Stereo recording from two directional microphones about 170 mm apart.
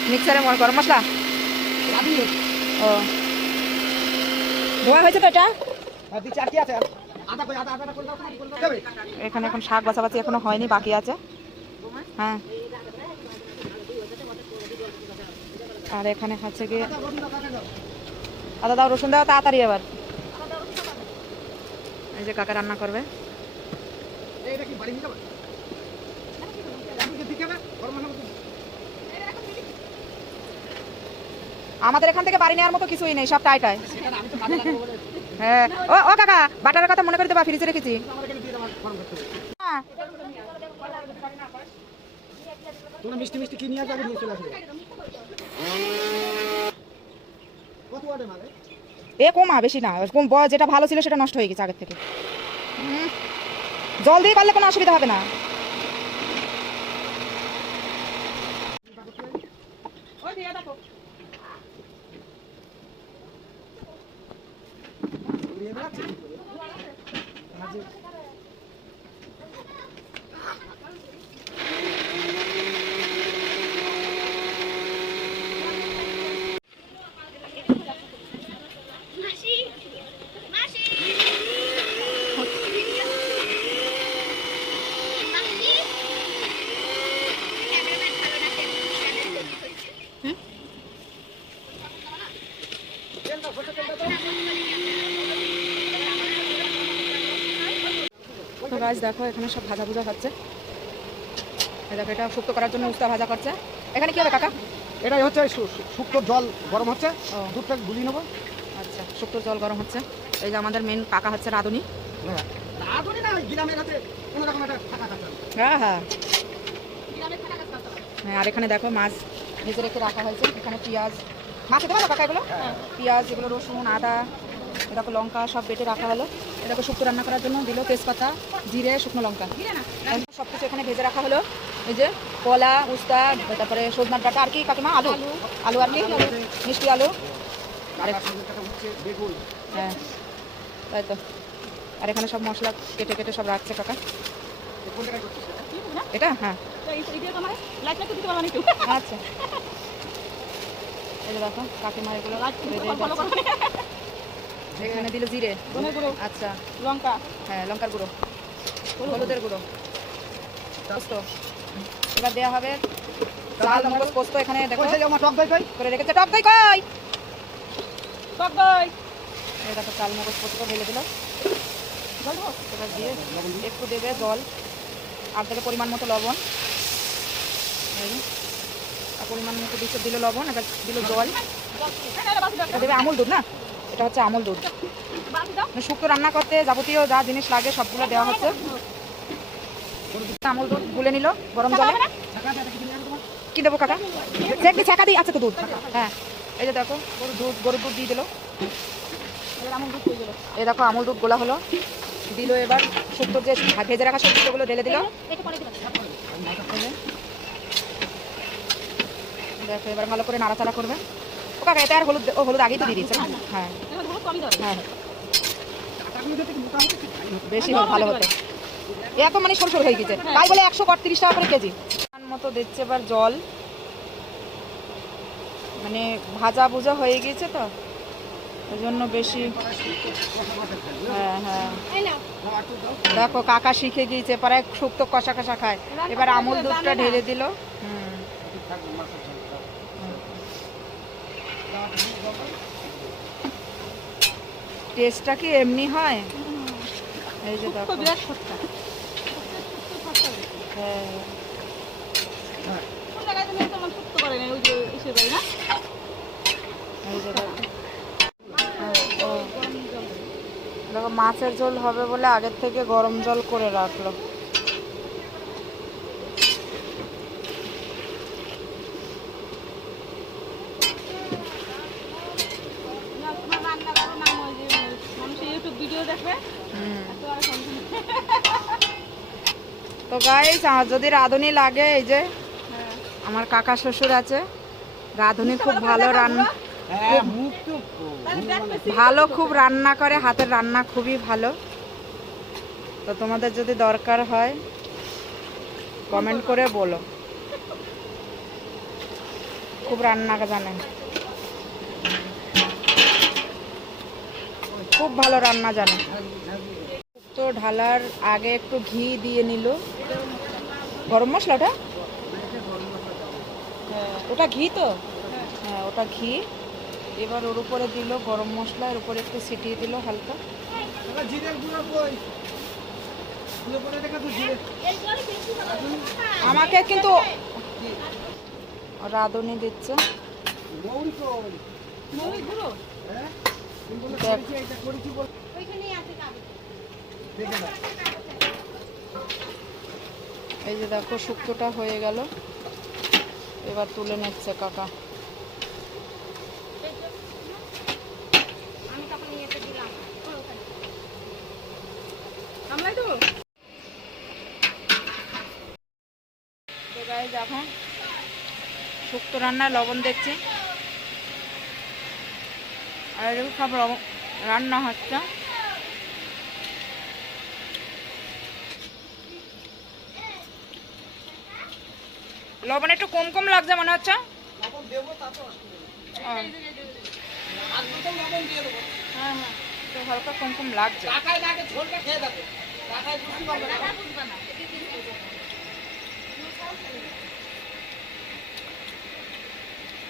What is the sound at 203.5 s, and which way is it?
Speech, 15° right (ahead or behind).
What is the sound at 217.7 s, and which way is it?
Speech, 5° right (ahead or behind).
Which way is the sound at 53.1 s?
10° right (ahead or behind).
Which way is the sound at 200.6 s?
5° right (ahead or behind).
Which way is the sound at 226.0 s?
15° right (ahead or behind).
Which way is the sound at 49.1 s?
25° right (ahead or behind).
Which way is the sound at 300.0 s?
20° right (ahead or behind).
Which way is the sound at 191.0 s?
10° right (ahead or behind).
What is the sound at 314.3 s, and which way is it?
Speech, 30° right (ahead or behind).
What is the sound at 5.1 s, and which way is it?
Speech, 35° right (ahead or behind).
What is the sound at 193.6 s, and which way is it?
Speech, 10° right (ahead or behind).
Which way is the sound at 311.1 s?
30° right (ahead or behind).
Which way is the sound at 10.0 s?
20° right (ahead or behind).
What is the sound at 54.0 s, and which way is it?
Speech, 35° right (ahead or behind).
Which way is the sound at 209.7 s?
15° right (ahead or behind).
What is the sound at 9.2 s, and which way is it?
Speech, 10° right (ahead or behind).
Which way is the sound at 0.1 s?
5° right (ahead or behind).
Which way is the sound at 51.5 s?
35° right (ahead or behind).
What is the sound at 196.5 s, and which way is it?
Speech, 10° right (ahead or behind).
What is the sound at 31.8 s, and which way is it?
A woman's voice, 20° right (ahead or behind).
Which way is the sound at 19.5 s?
5° right (ahead or behind).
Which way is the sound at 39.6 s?
5° left (ahead or behind).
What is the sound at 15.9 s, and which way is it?
Speech, 25° right (ahead or behind).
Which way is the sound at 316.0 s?
20° right (ahead or behind).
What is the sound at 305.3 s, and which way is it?
Speech, 10° right (ahead or behind).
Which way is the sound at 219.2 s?
20° right (ahead or behind).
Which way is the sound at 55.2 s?
10° right (ahead or behind).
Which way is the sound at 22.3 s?
10° right (ahead or behind).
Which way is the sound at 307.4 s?
25° right (ahead or behind).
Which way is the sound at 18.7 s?
15° right (ahead or behind).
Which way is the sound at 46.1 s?
10° right (ahead or behind).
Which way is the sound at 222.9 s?
5° right (ahead or behind).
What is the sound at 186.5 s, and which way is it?
Speech, 10° right (ahead or behind).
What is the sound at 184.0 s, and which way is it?
Speech, 30° right (ahead or behind).